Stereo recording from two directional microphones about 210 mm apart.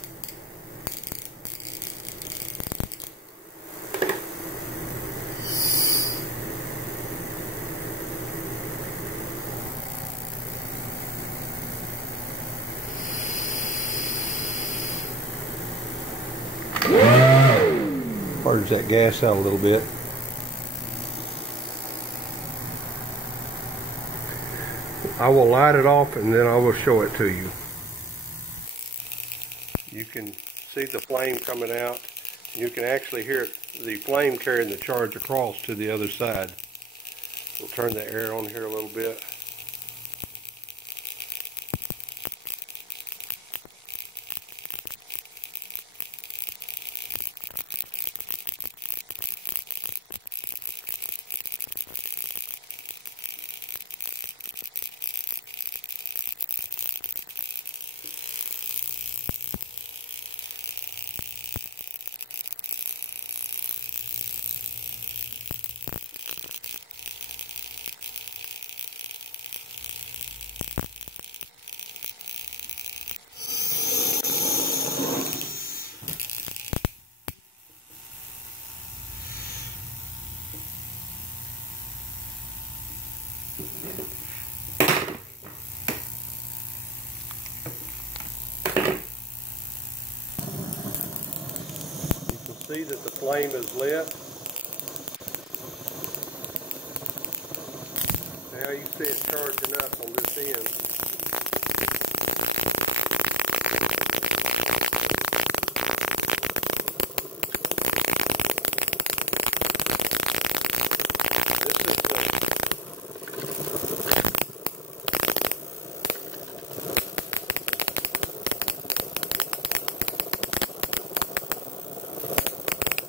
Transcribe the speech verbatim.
Purge that gas out a little bit. I will light it off and then I will show it to you. You can see the flame coming out. You can actually hear the flame carrying the charge across to the other side. We'll turn the air on here a little bit. See that the flame is lit. Now you see it charging up on this end.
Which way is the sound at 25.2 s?
10° left (ahead or behind).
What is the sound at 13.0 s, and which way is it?
Jet engine, 35° left (ahead or behind).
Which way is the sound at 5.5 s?
15° left (ahead or behind).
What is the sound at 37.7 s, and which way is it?
Speech, 5° left (ahead or behind).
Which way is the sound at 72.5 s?
55° left (ahead or behind).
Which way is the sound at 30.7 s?
5° left (ahead or behind).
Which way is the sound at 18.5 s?
30° left (ahead or behind).